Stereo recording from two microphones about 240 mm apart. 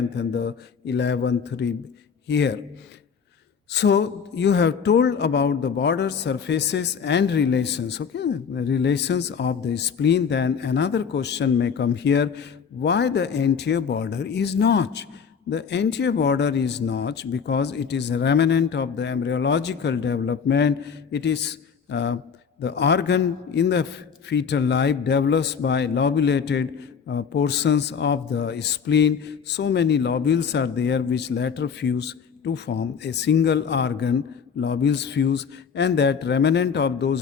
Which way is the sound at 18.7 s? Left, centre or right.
Left.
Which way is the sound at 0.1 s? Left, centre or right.
Left.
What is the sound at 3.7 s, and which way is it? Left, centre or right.
A man's voice, left.